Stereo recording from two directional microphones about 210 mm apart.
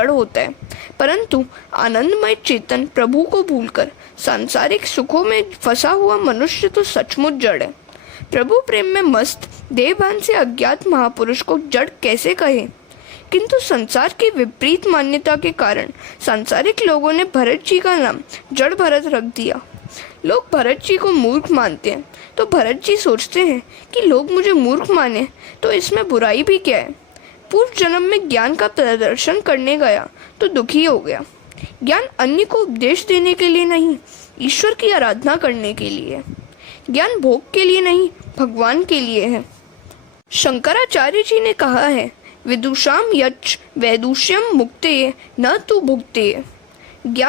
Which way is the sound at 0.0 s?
55° left (ahead or behind).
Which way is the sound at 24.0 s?
55° left (ahead or behind).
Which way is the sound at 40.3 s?
35° left (ahead or behind).